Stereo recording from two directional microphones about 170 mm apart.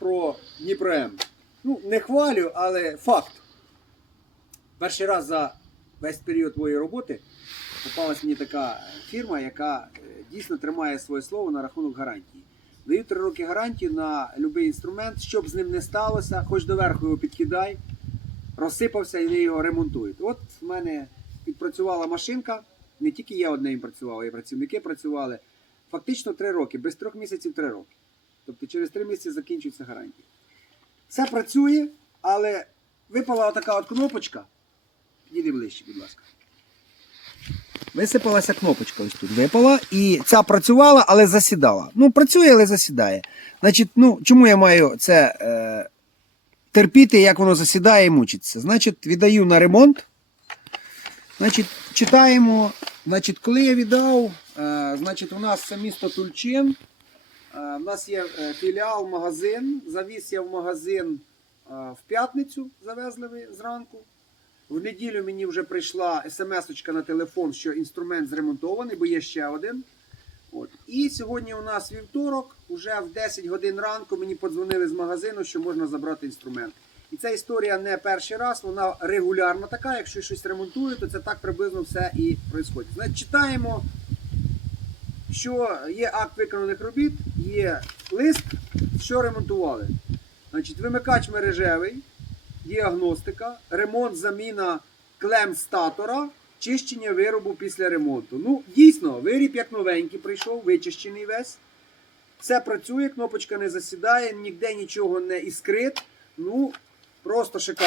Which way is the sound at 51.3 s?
60° left (ahead or behind).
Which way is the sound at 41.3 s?
35° left (ahead or behind).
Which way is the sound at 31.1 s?
40° left (ahead or behind).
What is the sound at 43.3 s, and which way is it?
Speech, 55° left (ahead or behind).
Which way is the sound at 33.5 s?
35° left (ahead or behind).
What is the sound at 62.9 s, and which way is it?
Speech, 45° left (ahead or behind).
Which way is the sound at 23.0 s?
45° left (ahead or behind).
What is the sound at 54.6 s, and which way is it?
Speech, 65° left (ahead or behind).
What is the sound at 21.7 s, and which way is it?
Speech, 20° left (ahead or behind).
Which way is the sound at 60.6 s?
45° left (ahead or behind).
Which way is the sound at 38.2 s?
45° left (ahead or behind).